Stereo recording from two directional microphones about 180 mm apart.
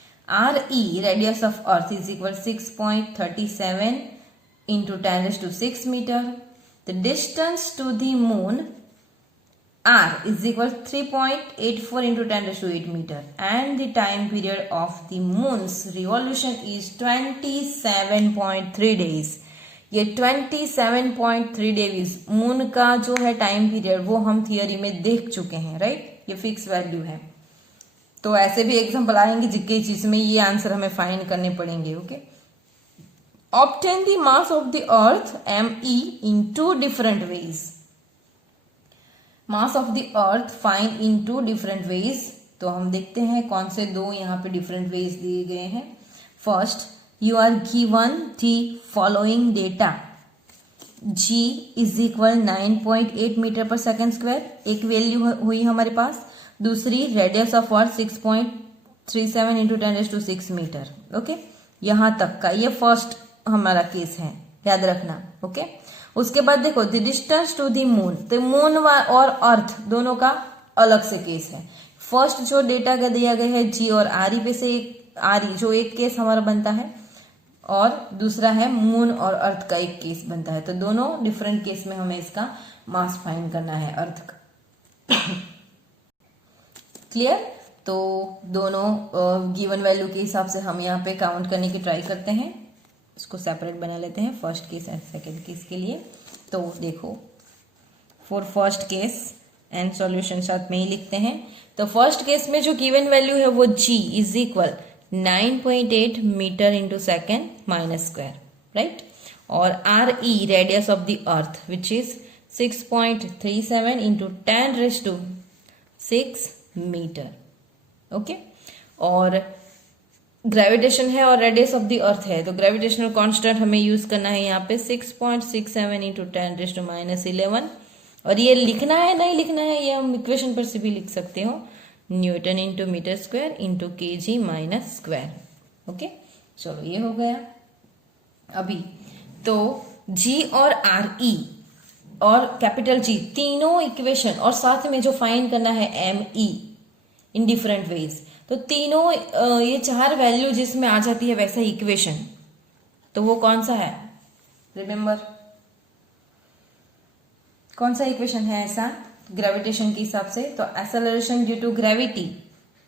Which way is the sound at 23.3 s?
10° right (ahead or behind).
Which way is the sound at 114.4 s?
40° right (ahead or behind).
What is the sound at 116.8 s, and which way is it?
Speech, 40° right (ahead or behind).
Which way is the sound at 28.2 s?
20° right (ahead or behind).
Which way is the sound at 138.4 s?
25° right (ahead or behind).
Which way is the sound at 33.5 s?
20° right (ahead or behind).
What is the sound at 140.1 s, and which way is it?
A woman's voice, 45° right (ahead or behind).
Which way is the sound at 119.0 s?
45° right (ahead or behind).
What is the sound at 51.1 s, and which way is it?
A woman's voice, 25° right (ahead or behind).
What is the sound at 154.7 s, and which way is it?
A woman's voice, 20° right (ahead or behind).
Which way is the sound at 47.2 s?
20° right (ahead or behind).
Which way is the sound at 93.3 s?
30° right (ahead or behind).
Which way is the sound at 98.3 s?
35° right (ahead or behind).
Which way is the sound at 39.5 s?
20° right (ahead or behind).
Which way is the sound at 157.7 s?
10° right (ahead or behind).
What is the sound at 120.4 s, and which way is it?
A woman's voice, 45° right (ahead or behind).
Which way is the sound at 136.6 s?
30° right (ahead or behind).